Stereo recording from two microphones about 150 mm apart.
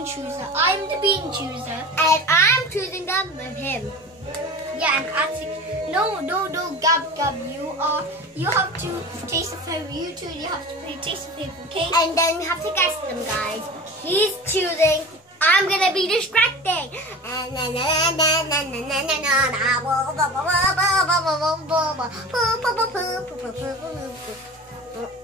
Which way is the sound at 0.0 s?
15° right (ahead or behind).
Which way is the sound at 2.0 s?
20° left (ahead or behind).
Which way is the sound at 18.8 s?
5° right (ahead or behind).